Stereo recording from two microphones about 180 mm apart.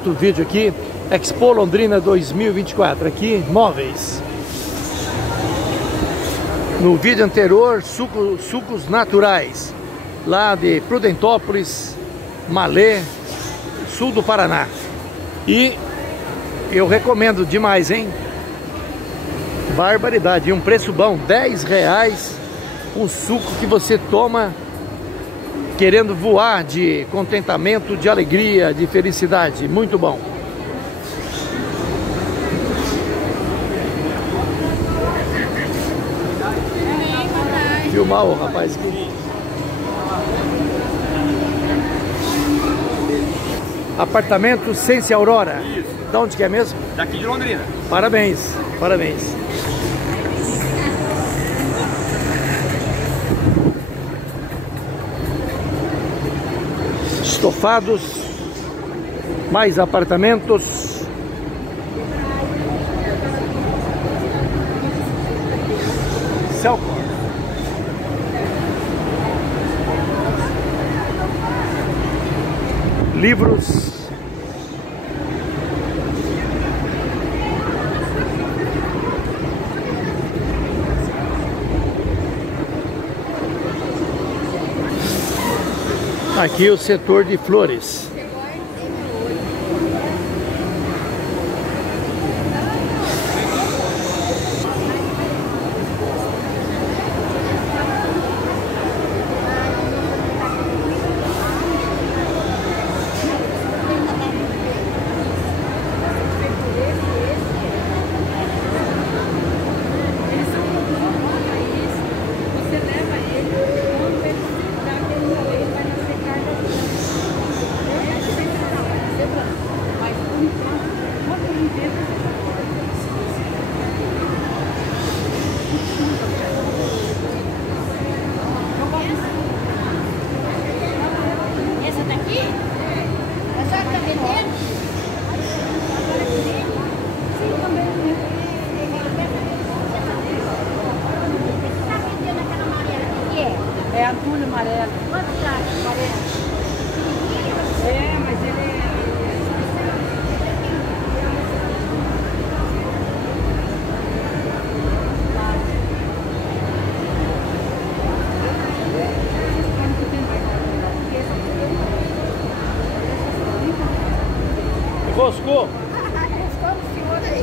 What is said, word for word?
O vídeo aqui, Expo Londrina dois mil e vinte e quatro, aqui, móveis. No vídeo anterior, suco, sucos naturais, lá de Prudentópolis, Malê, sul do Paraná. E eu recomendo demais, hein? Barbaridade, e um preço bom, dez reais, um suco que você toma querendo voar de contentamento, de alegria, de felicidade, muito bom. Filmar o rapaz aqui. Apartamento Sense Aurora. Isso. Da onde que é mesmo? Daqui de Londrina. Parabéns, parabéns. Estofados, mais apartamentos. Celcor. Livros. Aqui o setor de flores. É atulho amarelo. Quanto tá? quarenta. É, mas ele é... Roscou?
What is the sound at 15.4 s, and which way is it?
A man's voice, 35° left (ahead or behind).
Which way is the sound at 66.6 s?
15° left (ahead or behind).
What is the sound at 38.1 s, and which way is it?
Speech, 20° left (ahead or behind).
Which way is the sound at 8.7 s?
20° left (ahead or behind).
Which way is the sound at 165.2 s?
40° left (ahead or behind).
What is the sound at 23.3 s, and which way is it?
Speech, 20° left (ahead or behind).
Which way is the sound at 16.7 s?
15° left (ahead or behind).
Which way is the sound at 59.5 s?
15° left (ahead or behind).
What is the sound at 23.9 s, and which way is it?
Speech, 25° left (ahead or behind).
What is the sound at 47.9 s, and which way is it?
A man's voice, 10° left (ahead or behind).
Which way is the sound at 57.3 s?
15° left (ahead or behind).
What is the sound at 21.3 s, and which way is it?
Speech, 25° left (ahead or behind).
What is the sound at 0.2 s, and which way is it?
Speech, 10° right (ahead or behind).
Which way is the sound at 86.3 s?
25° left (ahead or behind).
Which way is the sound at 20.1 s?
15° left (ahead or behind).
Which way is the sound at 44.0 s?
5° left (ahead or behind).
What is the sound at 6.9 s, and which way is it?
Speech, 15° left (ahead or behind).